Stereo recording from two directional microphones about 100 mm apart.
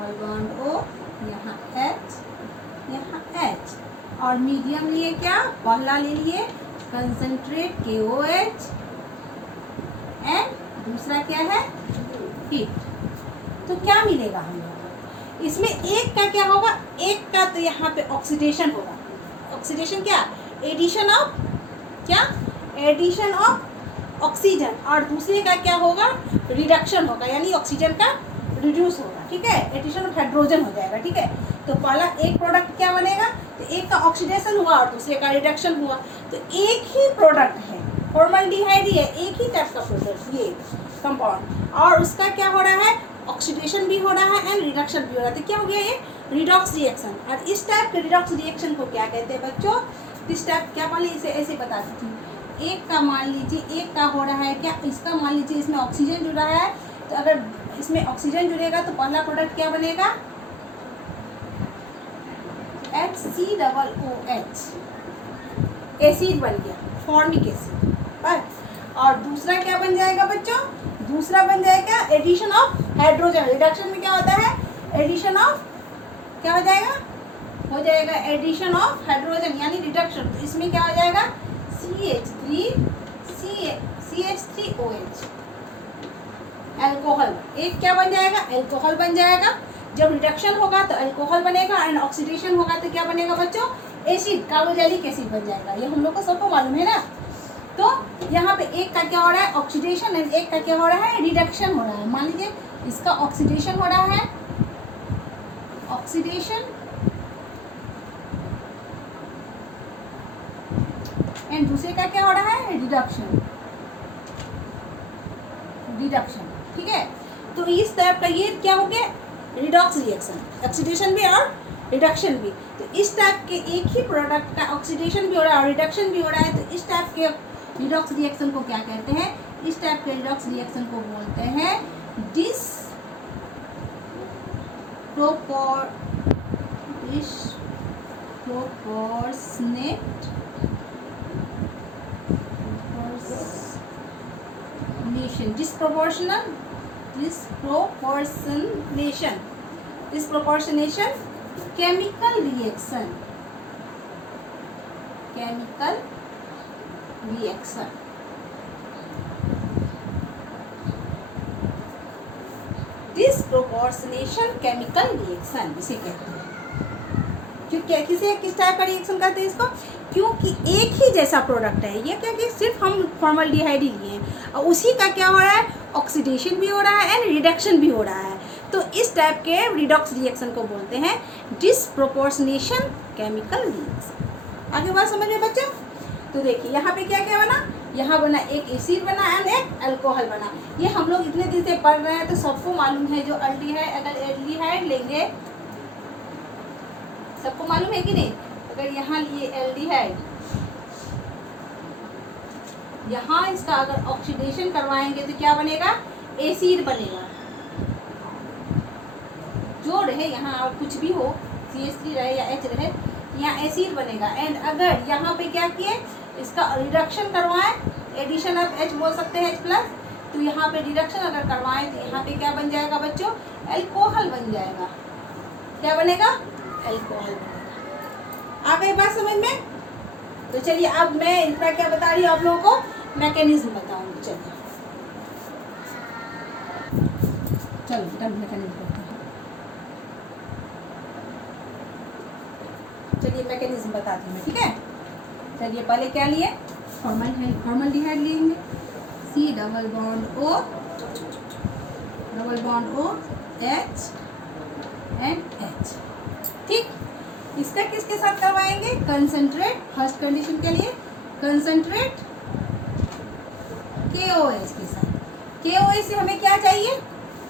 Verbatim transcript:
Argon O, यहाँ H, यहाँ H, और मीडियम लिए क्या, पहला ले लिए कंसंट्रेट के ओ एच, एंड दूसरा क्या है हीट। तो क्या मिलेगा हम लोग इसमें, एक का क्या होगा, एक का तो यहाँ पे ऑक्सीडेशन होगा। ऑक्सीडेशन क्या, एडिशन ऑफ क्या, एडिशन ऑफ ऑक्सीजन, और दूसरे का क्या होगा, रिडक्शन होगा, यानी ऑक्सीजन का रिड्यूस होगा। ठीक है, एडिशन ऑफ हाइड्रोजन हो जाएगा। ठीक है, तो पहला एक प्रोडक्ट क्या बनेगा, तो एक का ऑक्सीडेशन हुआ और दूसरे का रिडक्शन हुआ, तो एक ही प्रोडक्ट है, फॉर्मल्डिहाइड ही है, एक ही टाइप का प्रोडक्ट ये कंपाउंड, और उसका क्या हो रहा है, ऑक्सीडेशन भी हो रहा है एंड रिडक्शन भी हो रहा है। तो क्या हो गया ये रिडॉक्स रिएक्शन। और इस टाइप के रिडॉक्स रिएक्शन को क्या कहते हैं बच्चों, इस टाइप क्या, मान लीजिए इसे ऐसे बताती थी, एक का मान लीजिए एक का हो रहा है क्या, इसका मान लीजिए इसमें ऑक्सीजन जुड़ा है, तो अगर इसमें ऑक्सीजन जुड़ेगा तो पहला प्रोडक्ट क्या बनेगा, H C double O H, acid बन गया, फॉर्मिक एसिड। और दूसरा क्या बन जाएगा बच्चों, दूसरा बन जाएगा एडिशन ऑफ हाइड्रोजन। रिडक्शन में क्या होता है, एडिशन ऑफ क्या हो जाएगा, हो जाएगा एडिशन ऑफ हाइड्रोजन यानी रिडक्शन। तो इसमें क्या हो जाएगा, C H three C H three O H, alcohol, एक क्या बन जाएगा, एल्कोहल बन जाएगा। जब रिडक्शन होगा तो अल्कोहल बनेगा, एंड ऑक्सीडेशन होगा तो क्या बनेगा बच्चों, एसिड, कार्बोक्सिलिक एसिड बन जाएगा। ये हम लोग को सबको मालूम है ना। तो यहाँ पे एक का क्या हो रहा है, ऑक्सीडेशन, एंड एक का क्या हो रहा है, रिडक्शन हो रहा है। मान लीजिए इसका ऑक्सीडेशन हो रहा है, ऑक्सीडेशन एंड दूसरे का क्या हो रहा है, रिडक्शन, रिडक्शन। ठीक है, तो इस टाइप का ये क्या हो गया, रिडॉक्स रिएक्शन, ऑक्सीडेशन भी और रिडक्शन भी। तो इस टाइप के एक ही प्रोडक्ट का ऑक्सीडेशन भी हो रहा है और रिडक्शन भी हो रहा है, तो इस टाइप के रिडॉक्स रिएक्शन को क्या कहते हैं, इस टाइप के रिडॉक्स रिएक्शन को बोलते हैं dish प्रोपोर disproportionate डिसप्रोपोर्शनल disproportionation disproportionation chemical reaction chemical reaction disproportionation chemical reaction इसे कहते हैं। क्योंकि किसे किस टाइप का रिएक्शन कहते हैं इसको, क्योंकि एक ही जैसा प्रोडक्ट है ये, क्या कि सिर्फ हम फॉर्मल्डिहाइड ही लिए हैं और उसी का क्या हो रहा है, ऑक्सीडेशन भी हो रहा है एंड रिडक्शन भी हो रहा है। तो इस टाइप के रिडॉक्स रिएक्शन को बोलते हैं डिसप्रोपोर्शनेशन केमिकल रिएक्शन। आगे बात समझ में बच्चों। तो देखिए यहाँ पे क्या क्या बना, यहाँ बना एक एसिड बना एंड एक अल्कोहल बना। ये हम लोग इतने दिन से पढ़ रहे हैं तो सबको मालूम है। जो अल्डिहाइड, अगर एल्डिहाइड लेंगे, सबको मालूम है कि नहीं, अगर यहाँ लिए एल्डिहाइड, यहाँ इसका अगर ऑक्सीडेशन करवाएंगे तो क्या बनेगा, एसिड बनेगा। जो रहे यहाँ और कुछ भी हो, सी एच थ्री रहे या एच रहे, यहाँ एसिड बनेगा। एंड अगर यहाँ पे क्या किए, इसका रिडक्शन करवाएं, एडिशन ऑफ एच बोल सकते हैं, एच प्लस, तो यहाँ पे रिडक्शन अगर करवाएं तो यहाँ पे क्या बन जाएगा बच्चों, अल्कोहल बन जाएगा। क्या बनेगा, अल्कोहल बनेगा। आ गई बात समझ में। तो चलिए अब मैं इसका क्या बता रही हूँ आप लोगों को, मैकेनिज्म बताऊंगी। चलिए चलो बेटा मैकेनिज्म करते हैं। चलिए मैकेनिज्म बताती हूँ मैं, ठीक है। चलिए पहले क्या लिए, फॉर्मल्डिहाइड लेंगे, C double bond O, double bond O, H and H, ठीक। इसका किसके साथ करवाएंगे, कंसंट्रेट, फर्स्ट कंडीशन के लिए कंसंट्रेट के ओ एच के साथ। के ओ एच से हमें क्या चाहिए,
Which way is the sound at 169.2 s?
20° left (ahead or behind).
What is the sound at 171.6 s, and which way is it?
A woman's voice, centre (ahead or behind).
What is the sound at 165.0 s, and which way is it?
A woman's voice, 75° left (ahead or behind).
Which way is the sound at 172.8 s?
15° left (ahead or behind).